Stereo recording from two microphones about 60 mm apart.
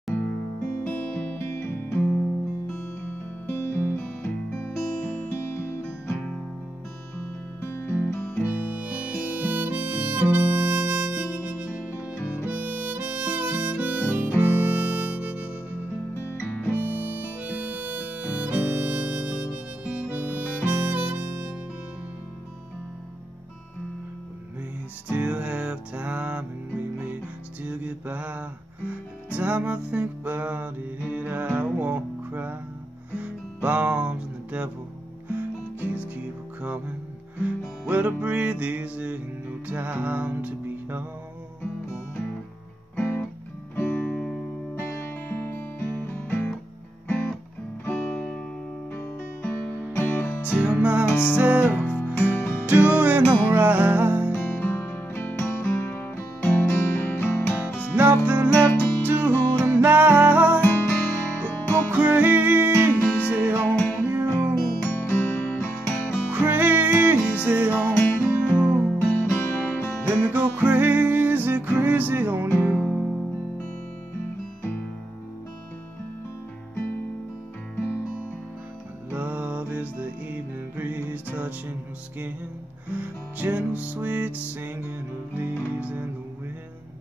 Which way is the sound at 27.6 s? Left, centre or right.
Right.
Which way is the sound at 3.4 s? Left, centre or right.
Left.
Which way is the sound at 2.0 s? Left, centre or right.
Centre.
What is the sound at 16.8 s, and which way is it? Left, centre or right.
Harmonica, right.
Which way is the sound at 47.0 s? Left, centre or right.
Left.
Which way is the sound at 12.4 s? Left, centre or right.
Right.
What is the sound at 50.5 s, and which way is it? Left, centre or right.
Music, right.